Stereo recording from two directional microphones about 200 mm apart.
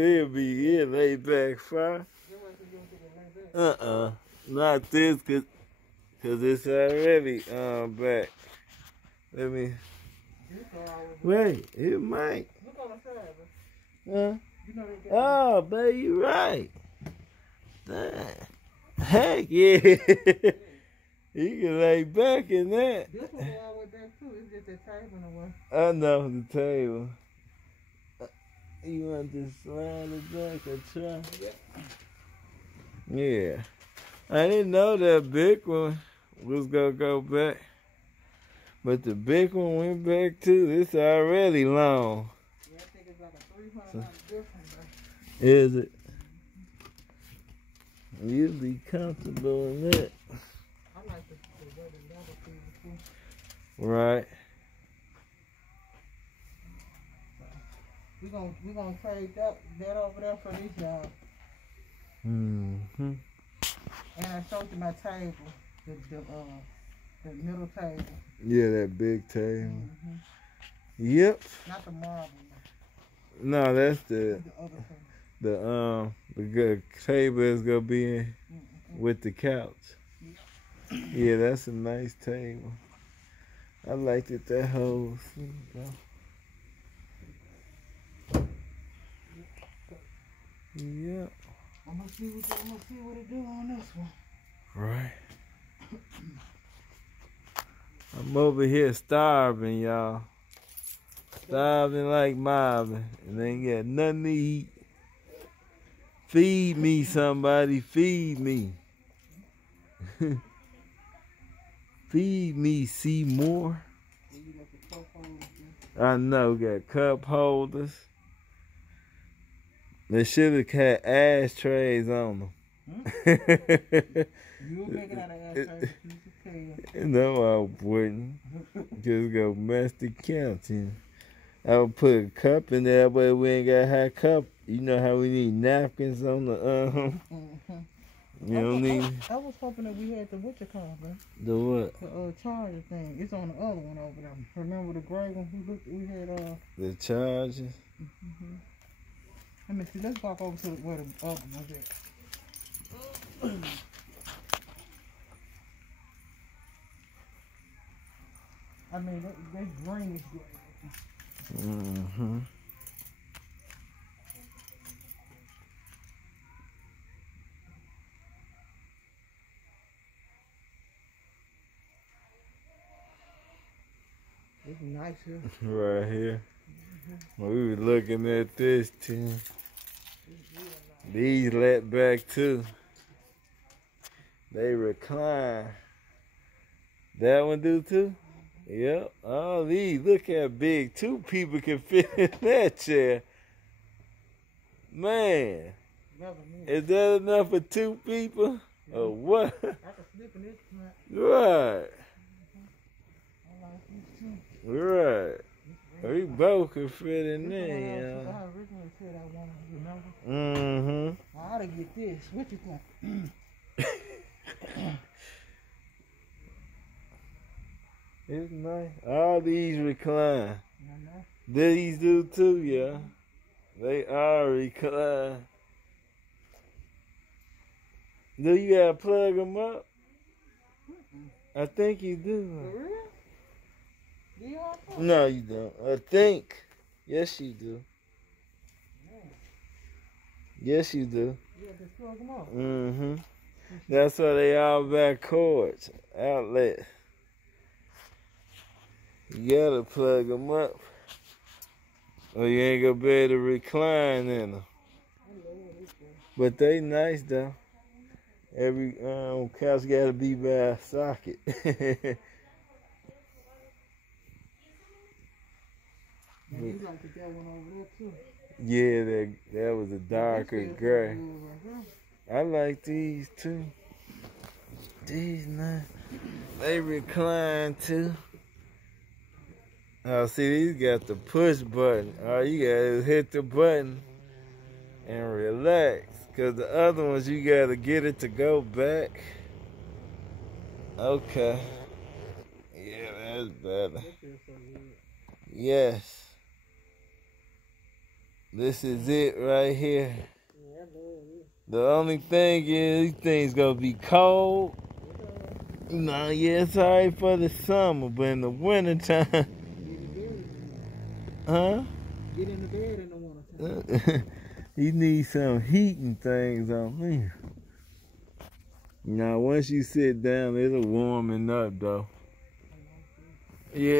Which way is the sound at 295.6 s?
Centre (ahead or behind).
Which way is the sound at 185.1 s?
20° left (ahead or behind).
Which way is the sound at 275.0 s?
10° left (ahead or behind).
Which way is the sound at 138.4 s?
5° left (ahead or behind).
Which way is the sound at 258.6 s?
15° left (ahead or behind).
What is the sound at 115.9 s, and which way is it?
Speech, 15° left (ahead or behind).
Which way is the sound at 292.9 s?
5° right (ahead or behind).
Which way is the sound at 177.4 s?
Centre (ahead or behind).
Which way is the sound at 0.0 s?
25° left (ahead or behind).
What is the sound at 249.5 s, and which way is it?
Speech, centre (ahead or behind).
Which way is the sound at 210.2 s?
5° left (ahead or behind).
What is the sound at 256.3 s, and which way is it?
Speech, 10° left (ahead or behind).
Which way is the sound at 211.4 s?
25° left (ahead or behind).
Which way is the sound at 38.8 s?
5° right (ahead or behind).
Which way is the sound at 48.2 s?
15° left (ahead or behind).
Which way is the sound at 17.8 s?
Centre (ahead or behind).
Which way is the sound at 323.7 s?
10° right (ahead or behind).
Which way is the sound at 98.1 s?
10° left (ahead or behind).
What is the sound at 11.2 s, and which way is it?
Speech, 10° right (ahead or behind).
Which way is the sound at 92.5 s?
45° right (ahead or behind).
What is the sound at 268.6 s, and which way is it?
Speech, 10° left (ahead or behind).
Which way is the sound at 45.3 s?
25° left (ahead or behind).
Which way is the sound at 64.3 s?
Centre (ahead or behind).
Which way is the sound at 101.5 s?
Centre (ahead or behind).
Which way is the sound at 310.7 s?
35° right (ahead or behind).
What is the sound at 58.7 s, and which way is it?
Speech, 30° left (ahead or behind).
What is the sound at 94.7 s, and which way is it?
Speech, centre (ahead or behind).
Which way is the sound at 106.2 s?
Centre (ahead or behind).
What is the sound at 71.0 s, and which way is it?
Speech, 10° left (ahead or behind).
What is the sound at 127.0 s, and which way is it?
Speech, 20° left (ahead or behind).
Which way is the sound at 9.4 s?
5° left (ahead or behind).